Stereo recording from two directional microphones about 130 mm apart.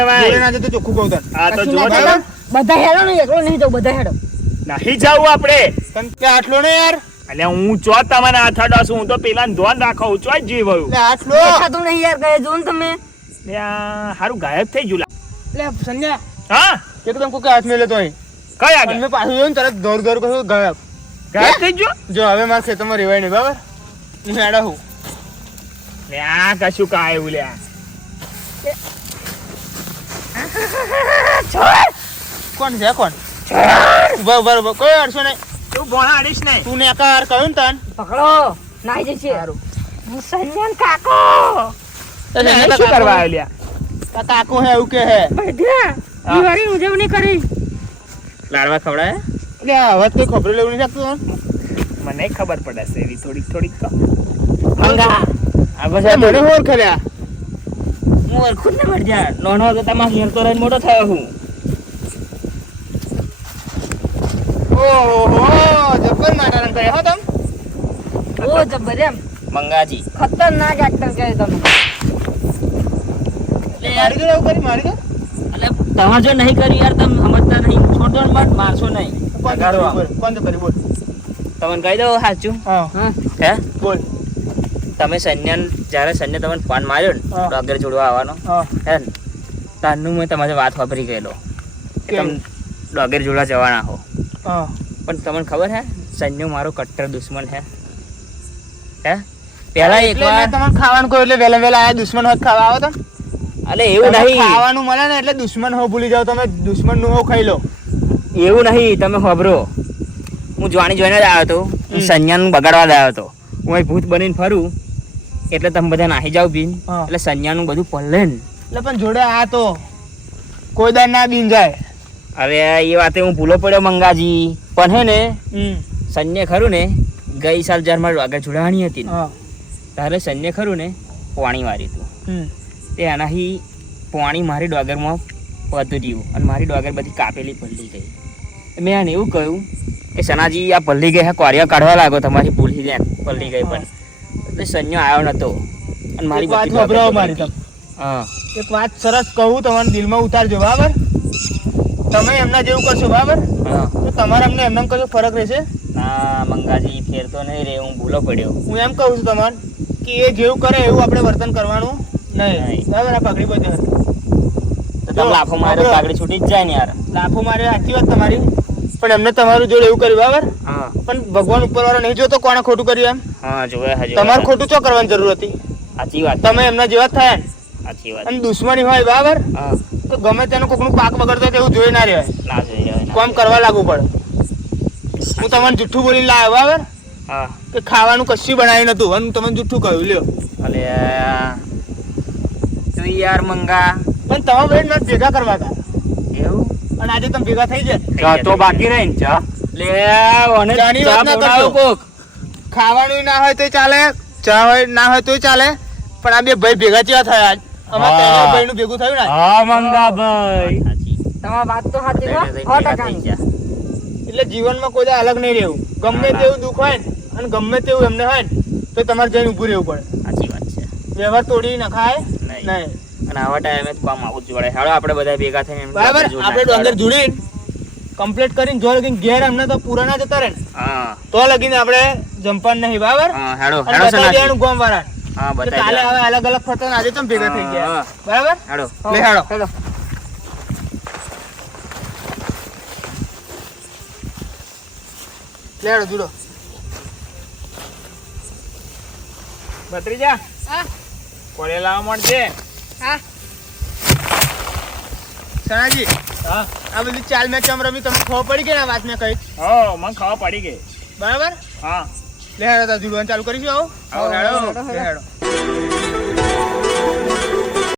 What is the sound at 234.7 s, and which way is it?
Speech, 40° right (ahead or behind).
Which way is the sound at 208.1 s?
45° left (ahead or behind).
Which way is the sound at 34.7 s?
5° right (ahead or behind).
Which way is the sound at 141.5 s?
10° right (ahead or behind).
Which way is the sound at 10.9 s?
35° right (ahead or behind).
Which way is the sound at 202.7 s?
35° right (ahead or behind).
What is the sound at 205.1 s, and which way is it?
Speech, 30° right (ahead or behind).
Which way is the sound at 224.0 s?
25° right (ahead or behind).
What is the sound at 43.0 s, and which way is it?
Speech, 15° left (ahead or behind).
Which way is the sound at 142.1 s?
25° right (ahead or behind).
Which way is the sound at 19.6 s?
30° right (ahead or behind).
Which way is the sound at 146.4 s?
45° right (ahead or behind).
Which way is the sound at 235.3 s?
15° right (ahead or behind).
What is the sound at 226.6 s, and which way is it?
A man's voice, 50° right (ahead or behind).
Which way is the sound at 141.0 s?
25° right (ahead or behind).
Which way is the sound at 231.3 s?
55° right (ahead or behind).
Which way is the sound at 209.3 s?
5° right (ahead or behind).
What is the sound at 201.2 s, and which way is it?
Speech, 15° right (ahead or behind).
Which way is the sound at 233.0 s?
10° right (ahead or behind).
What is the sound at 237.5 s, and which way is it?
Speech, 15° right (ahead or behind).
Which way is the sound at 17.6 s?
30° right (ahead or behind).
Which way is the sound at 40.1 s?
25° right (ahead or behind).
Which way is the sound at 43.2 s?
Centre (ahead or behind).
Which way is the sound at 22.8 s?
45° right (ahead or behind).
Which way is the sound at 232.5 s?
40° right (ahead or behind).